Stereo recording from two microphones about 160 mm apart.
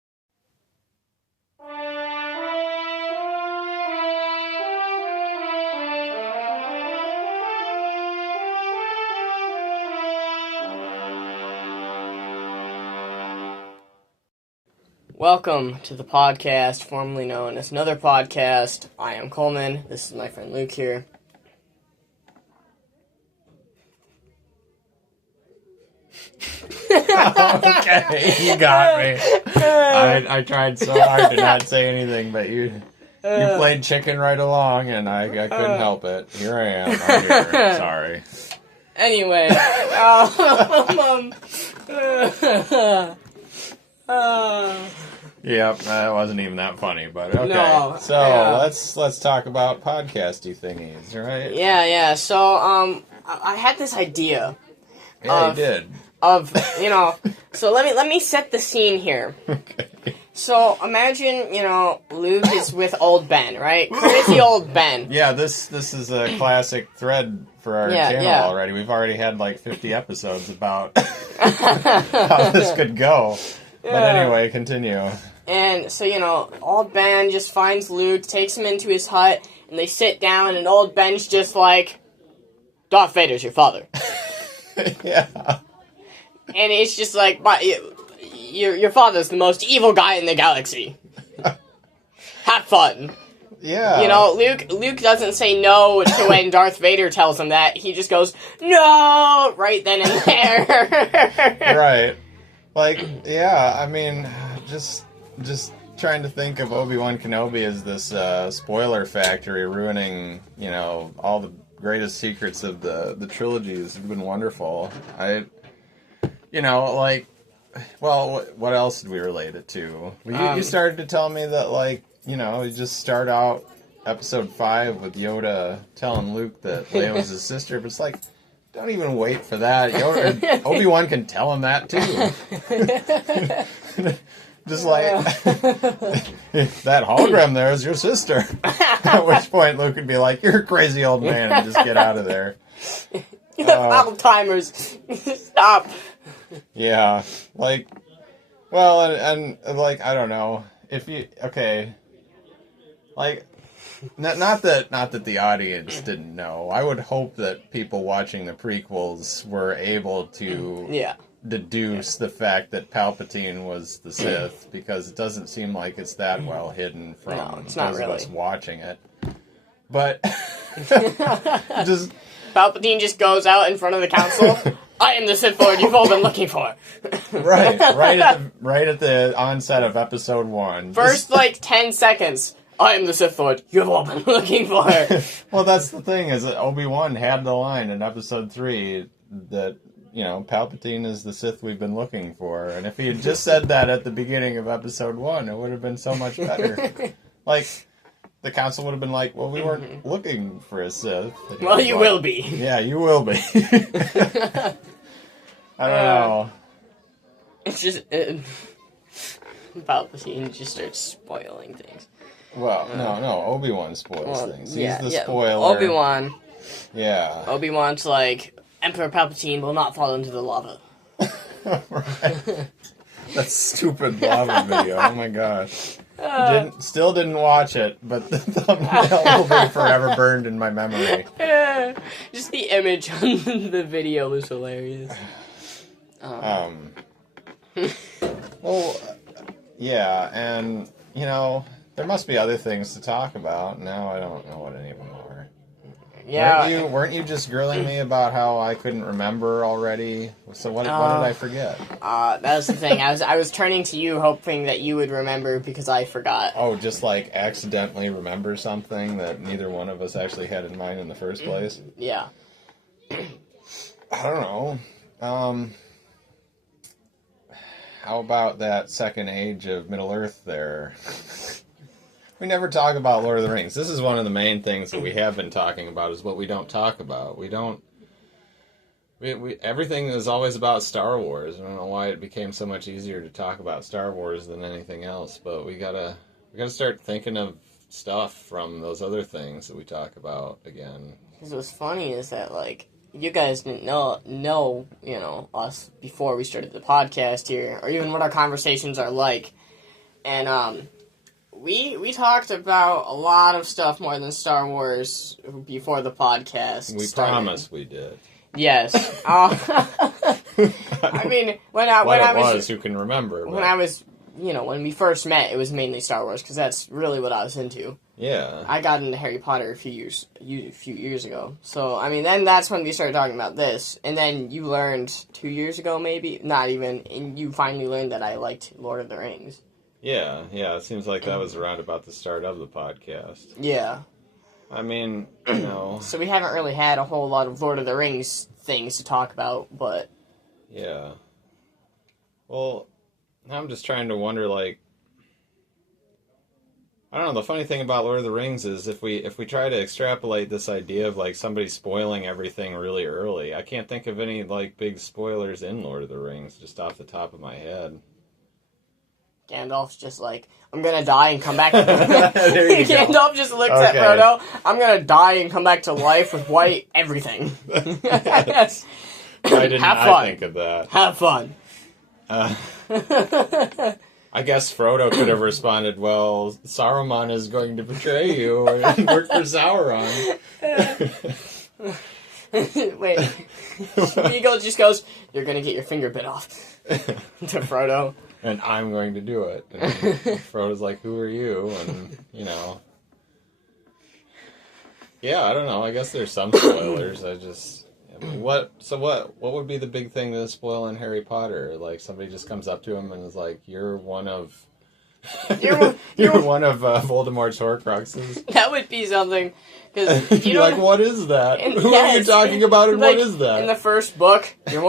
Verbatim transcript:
Welcome to the podcast formerly known as Another Podcast. I am Coleman. This is my friend Luke here. Okay, you got me. I, I tried so hard to not say anything, but you you played chicken right along, and I, I couldn't help it. Here I am. I'm here. Sorry. Anyway. um, um, uh, Yep, that wasn't even that funny, but okay. No, so yeah. let's let's talk about podcasty thingies, right? Yeah, yeah. So um, I, I had this idea. Yeah, of, you did. Of you know, so let me let me set the scene here. Okay. So imagine you know Luke is with old Ben, right? Crazy old Ben. Yeah, this this is a classic thread for our yeah, channel yeah. already. We've already had like fifty episodes about how this could go. Yeah. But anyway, continue. And so, you know, old Ben just finds Luke, takes him into his hut, and they sit down, and old Ben's just like, Darth Vader's your father. Yeah. And it's just like, but your your father's the most evil guy in the galaxy. Have fun. Yeah. You know, Luke Luke doesn't say no to when Darth Vader tells him that. He just goes, no! Right then and there. Right. Like, yeah, I mean, just just trying to think of Obi-Wan Kenobi as this uh, spoiler factory ruining, you know, all the greatest secrets of the, the trilogies have been wonderful. I, you know, like, well, what else did we relate it to? Well, you, um, you started to tell me that, like, you know, you just start out episode five with Yoda telling Luke that Leia was his sister, but it's like, don't even wait for that. Yoda, Obi-Wan can tell him that, too. Just like, that hologram there is your sister. At which point Luke would be like, you're a crazy old man, and just get out of there. You have uh, Alzheimer's. Stop. Yeah. Like, well, and, and, like, I don't know. If you, okay. Like, Not, not that not that the audience didn't know. I would hope that people watching the prequels were able to yeah. deduce yeah. the fact that Palpatine was the Sith, because it doesn't seem like it's that well hidden from no, it's those not really. of us watching it. But just Palpatine just goes out in front of the council. I am the Sith Lord you've all been looking for. Right, right at the right at the onset of episode one. First, just, like ten seconds. I am the Sith Lord you've all been looking for. Well, that's the thing, is that Obi-Wan had the line in episode three that, you know, Palpatine is the Sith we've been looking for. And if he had just said that at the beginning of episode one, it would have been so much better. Like, the council would have been like, well, we weren't looking for a Sith. Well, you like, will be. Yeah, you will be. I don't uh, know. It's just... It, Palpatine just starts spoiling things. Well, uh, no, no, Obi-Wan spoils well, things. He's yeah, the yeah. spoiler. Obi-Wan. Yeah. Obi-Wan's like, Emperor Palpatine will not fall into the lava. Right. That stupid lava video. Oh my gosh. Uh, didn't, still didn't watch it, but the thumbnail will be forever burned in my memory. Uh, just the image on the video was hilarious. Um. um well, yeah, and, you know, there must be other things to talk about. Now I don't know what any of them are. Yeah. Weren't you, weren't you just grilling me about how I couldn't remember already? So what, uh, what did I forget? Uh, that was the thing. I was I was turning to you hoping that you would remember because I forgot. Oh, just like accidentally remember something that neither one of us actually had in mind in the first place? Yeah. I don't know. Um, how about that second age of Middle-earth there? We never talk about Lord of the Rings. This is one of the main things that we have been talking about, is what we don't talk about. We don't... We, we everything is always about Star Wars. I don't know why it became so much easier to talk about Star Wars than anything else, but we gotta we gotta start thinking of stuff from those other things that we talk about again. Because what's funny is that, like, you guys didn't know, know, you know, us before we started the podcast here, or even what our conversations are like. And, um... We we talked about a lot of stuff more than Star Wars before the podcast We started. Promised we did. Yes. Uh, I mean, when I when I was, was who can remember? But. When I was, you know, when we first met, it was mainly Star Wars because that's really what I was into. Yeah. I got into Harry Potter a few years a few years ago. So I mean, then that's when we started talking about this, and then you learned two years ago, maybe not even, and you finally learned that I liked Lord of the Rings. Yeah, yeah, it seems like that was around about the start of the podcast. Yeah. I mean, you know... So we haven't really had a whole lot of Lord of the Rings things to talk about, but... Yeah. Well, now I'm just trying to wonder, like... I don't know, the funny thing about Lord of the Rings is if we if we try to extrapolate this idea of, like, somebody spoiling everything really early, I can't think of any, like, big spoilers in Lord of the Rings, just off the top of my head. Gandalf's just like, I'm gonna die and come back. There you Gandalf go. Just looks okay. at Frodo. I'm gonna die and come back to life with white everything. Yes. I didn't Have fun. I think of that. Have fun. Uh, I guess Frodo could have responded, well, Saruman is going to betray you and work for Sauron. Wait. Smeagol just goes, you're gonna get your finger bit off. To Frodo. And I'm going to do it. And Frodo's like, who are you? And, you know. Yeah, I don't know. I guess there's some spoilers. I just... I mean, what? So what What would be the big thing to spoil in Harry Potter? Like, somebody just comes up to him and is like, you're one of... You're, you're, you're one of uh, Voldemort's Horcruxes. That would be something. Because you know, like, what is that? And, Who yes, are you talking about and like, what is that? In the first book, you're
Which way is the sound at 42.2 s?
50° right (ahead or behind).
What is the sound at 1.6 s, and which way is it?
Brass instrument, 40° left (ahead or behind).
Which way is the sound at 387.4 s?
10° right (ahead or behind).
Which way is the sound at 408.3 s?
Centre (ahead or behind).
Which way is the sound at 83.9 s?
25° right (ahead or behind).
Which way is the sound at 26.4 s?
10° right (ahead or behind).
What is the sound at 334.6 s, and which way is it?
Speech, 40° right (ahead or behind).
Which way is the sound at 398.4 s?
40° right (ahead or behind).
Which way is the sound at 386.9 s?
40° right (ahead or behind).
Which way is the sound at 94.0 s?
5° right (ahead or behind).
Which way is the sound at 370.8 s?
10° right (ahead or behind).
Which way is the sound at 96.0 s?
25° right (ahead or behind).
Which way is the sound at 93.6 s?
25° right (ahead or behind).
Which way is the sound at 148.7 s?
25° right (ahead or behind).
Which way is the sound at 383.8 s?
40° right (ahead or behind).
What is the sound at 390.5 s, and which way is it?
Speech, 40° right (ahead or behind).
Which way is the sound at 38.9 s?
30° right (ahead or behind).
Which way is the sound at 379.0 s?
30° right (ahead or behind).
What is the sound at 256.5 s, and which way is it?
Speech, 25° right (ahead or behind).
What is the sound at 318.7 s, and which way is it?
Speech, 20° right (ahead or behind).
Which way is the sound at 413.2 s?
35° right (ahead or behind).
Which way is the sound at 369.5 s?
30° right (ahead or behind).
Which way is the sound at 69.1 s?
20° right (ahead or behind).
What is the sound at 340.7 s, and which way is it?
Speech, 40° right (ahead or behind).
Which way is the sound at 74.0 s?
20° right (ahead or behind).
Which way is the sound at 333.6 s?
20° right (ahead or behind).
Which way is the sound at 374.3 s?
40° right (ahead or behind).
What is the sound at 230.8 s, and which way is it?
Speech, centre (ahead or behind).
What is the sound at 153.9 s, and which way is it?
Speech, 20° right (ahead or behind).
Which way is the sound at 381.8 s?
15° right (ahead or behind).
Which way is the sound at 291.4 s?
20° right (ahead or behind).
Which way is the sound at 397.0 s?
40° right (ahead or behind).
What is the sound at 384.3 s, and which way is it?
Speech, 20° right (ahead or behind).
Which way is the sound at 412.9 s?
10° right (ahead or behind).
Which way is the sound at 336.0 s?
20° right (ahead or behind).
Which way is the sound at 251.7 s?
Centre (ahead or behind).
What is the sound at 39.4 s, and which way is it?
Speech, 20° right (ahead or behind).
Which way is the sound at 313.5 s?
15° right (ahead or behind).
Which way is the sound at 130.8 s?
20° right (ahead or behind).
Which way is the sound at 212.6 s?
25° right (ahead or behind).